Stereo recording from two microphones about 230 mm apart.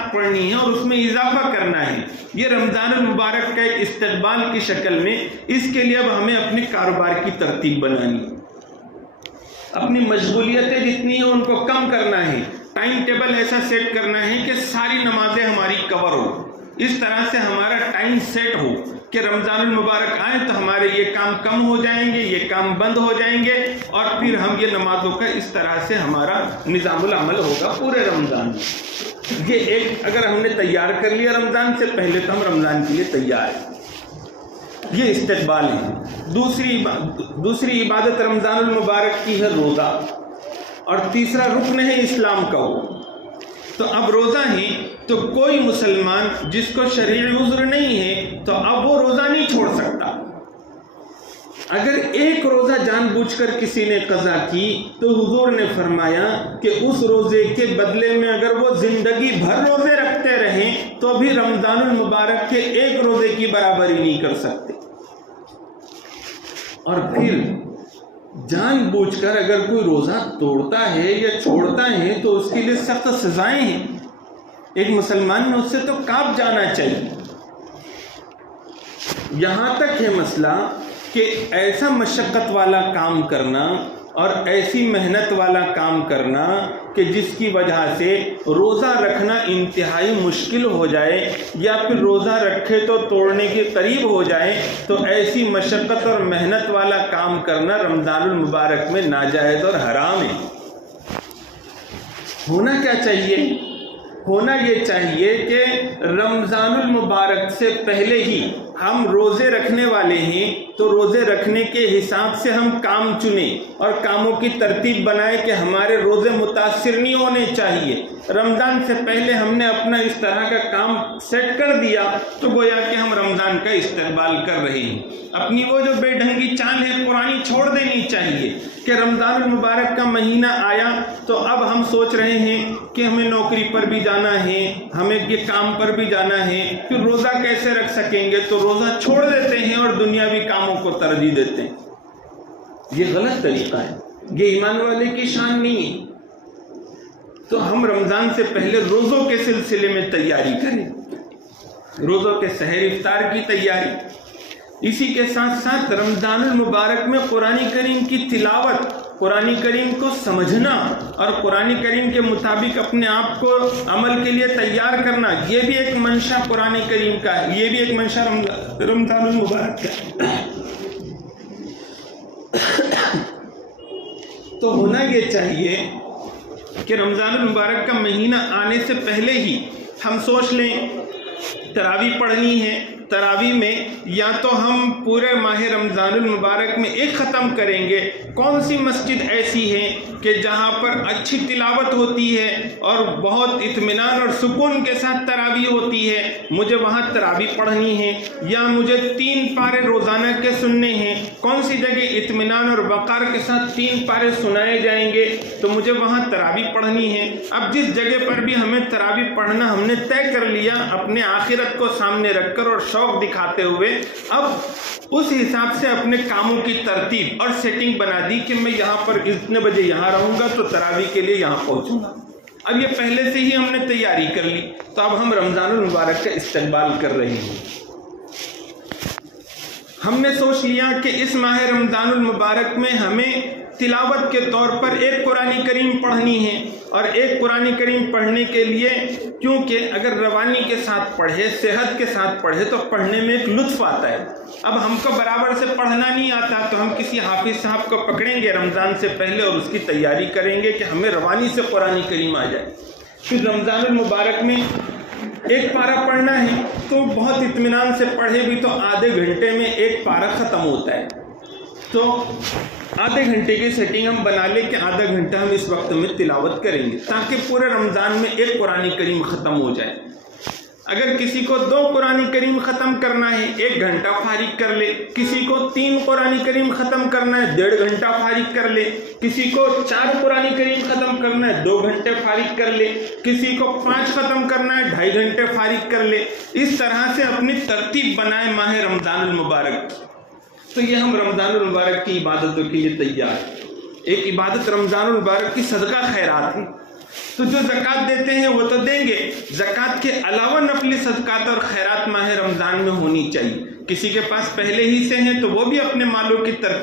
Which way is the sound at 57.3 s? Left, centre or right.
Left.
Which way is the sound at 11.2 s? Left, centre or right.
Left.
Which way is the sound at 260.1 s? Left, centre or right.
Left.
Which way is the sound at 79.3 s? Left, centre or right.
Left.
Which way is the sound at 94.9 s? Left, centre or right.
Left.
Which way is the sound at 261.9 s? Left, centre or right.
Left.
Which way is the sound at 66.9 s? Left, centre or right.
Left.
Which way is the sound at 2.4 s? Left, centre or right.
Left.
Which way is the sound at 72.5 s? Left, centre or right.
Left.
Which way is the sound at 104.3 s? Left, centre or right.
Left.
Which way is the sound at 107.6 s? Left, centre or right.
Left.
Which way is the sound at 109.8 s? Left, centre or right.
Left.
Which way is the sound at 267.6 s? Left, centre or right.
Left.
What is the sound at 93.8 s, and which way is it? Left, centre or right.
A man's voice, left.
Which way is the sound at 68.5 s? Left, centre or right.
Left.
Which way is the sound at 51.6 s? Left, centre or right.
Left.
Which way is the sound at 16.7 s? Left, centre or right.
Left.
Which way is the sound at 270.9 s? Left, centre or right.
Left.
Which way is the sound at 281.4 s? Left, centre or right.
Left.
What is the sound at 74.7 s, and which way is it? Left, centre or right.
A man's voice, left.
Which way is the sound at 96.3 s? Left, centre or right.
Left.